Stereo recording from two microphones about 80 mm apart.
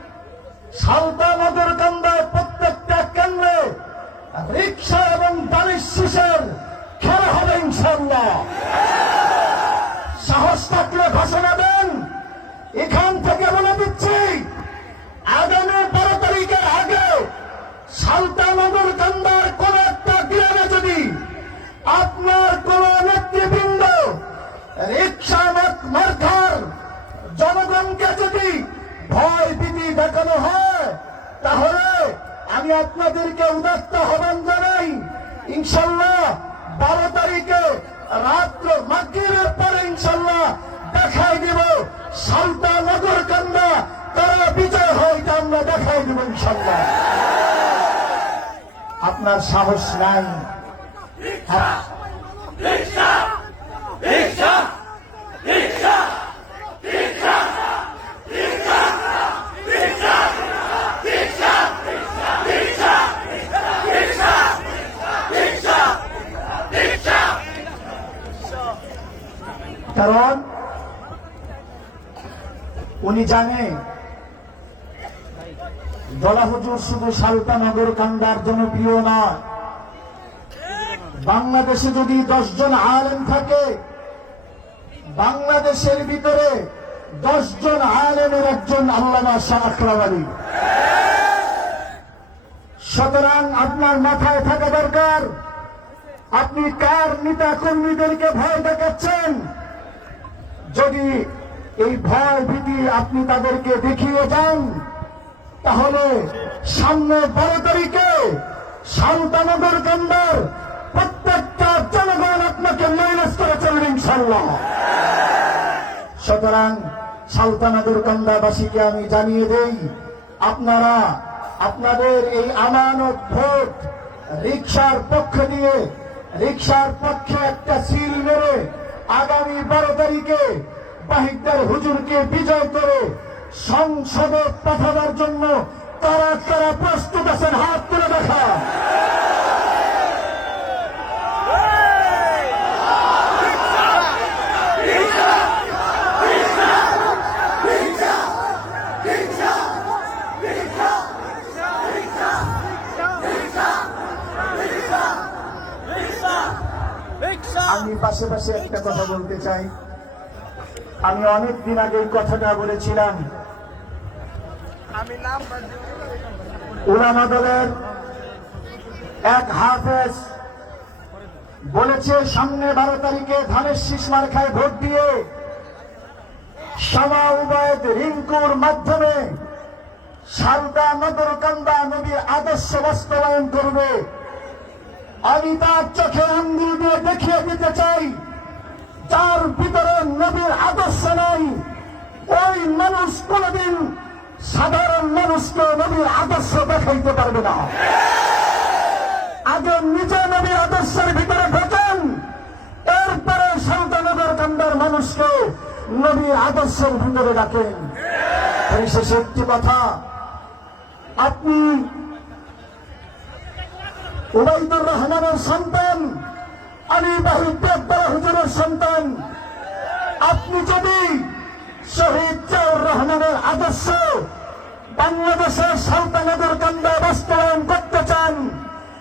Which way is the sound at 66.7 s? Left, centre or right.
Centre.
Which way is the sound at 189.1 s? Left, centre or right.
Left.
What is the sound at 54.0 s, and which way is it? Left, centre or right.
Battle cry, left.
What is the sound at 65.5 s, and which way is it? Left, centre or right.
Crowd, left.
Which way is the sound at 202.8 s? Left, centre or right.
Left.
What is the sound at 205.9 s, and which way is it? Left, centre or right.
A man's voice, left.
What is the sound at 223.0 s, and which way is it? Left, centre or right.
A man's voice, left.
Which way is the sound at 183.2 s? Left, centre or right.
Left.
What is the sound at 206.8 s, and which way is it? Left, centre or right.
A man's voice, left.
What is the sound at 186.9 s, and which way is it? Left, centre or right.
A man's voice, left.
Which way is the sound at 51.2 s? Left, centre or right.
Left.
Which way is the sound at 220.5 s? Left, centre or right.
Left.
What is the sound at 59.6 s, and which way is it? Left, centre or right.
Crowd, right.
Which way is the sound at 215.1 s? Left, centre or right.
Left.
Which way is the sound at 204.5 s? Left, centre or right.
Left.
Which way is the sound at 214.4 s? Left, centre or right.
Left.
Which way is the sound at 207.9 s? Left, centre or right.
Left.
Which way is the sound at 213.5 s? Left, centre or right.
Left.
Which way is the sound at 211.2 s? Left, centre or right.
Left.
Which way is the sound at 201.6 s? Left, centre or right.
Left.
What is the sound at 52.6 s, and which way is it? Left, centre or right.
Crowd, left.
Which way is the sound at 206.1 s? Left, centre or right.
Left.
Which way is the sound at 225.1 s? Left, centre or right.
Left.